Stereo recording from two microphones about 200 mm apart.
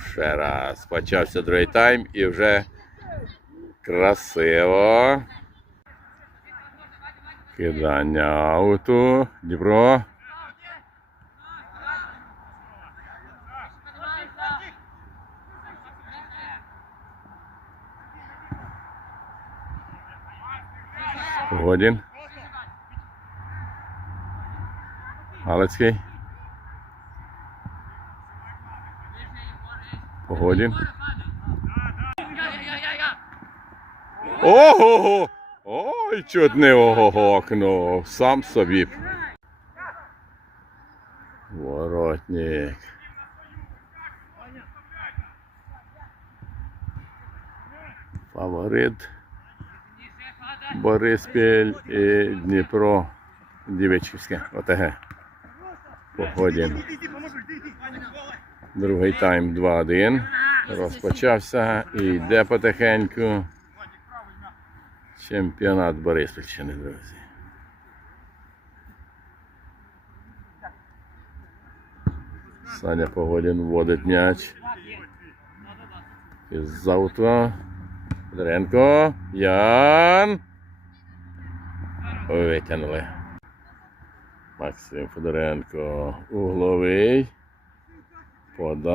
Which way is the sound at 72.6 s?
15° right (ahead or behind).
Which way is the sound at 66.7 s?
10° right (ahead or behind).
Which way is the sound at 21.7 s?
5° right (ahead or behind).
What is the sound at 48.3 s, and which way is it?
Speech, 10° right (ahead or behind).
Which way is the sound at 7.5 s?
5° right (ahead or behind).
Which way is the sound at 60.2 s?
65° right (ahead or behind).